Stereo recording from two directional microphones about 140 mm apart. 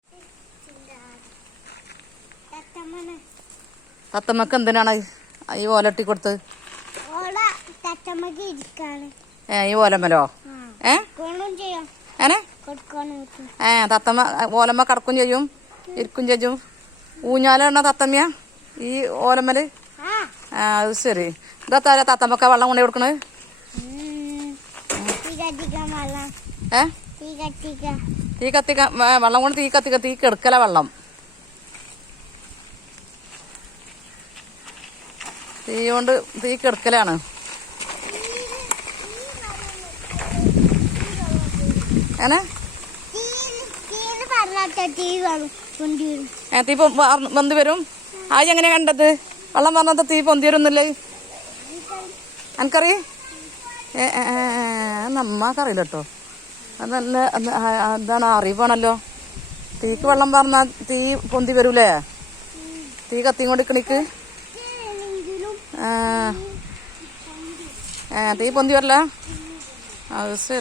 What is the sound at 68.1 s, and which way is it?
Speech, 25° right (ahead or behind).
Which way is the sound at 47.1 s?
40° right (ahead or behind).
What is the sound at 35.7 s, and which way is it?
Speech, 25° right (ahead or behind).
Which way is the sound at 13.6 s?
30° right (ahead or behind).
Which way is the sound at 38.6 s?
35° left (ahead or behind).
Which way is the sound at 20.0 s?
15° left (ahead or behind).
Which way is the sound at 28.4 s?
40° right (ahead or behind).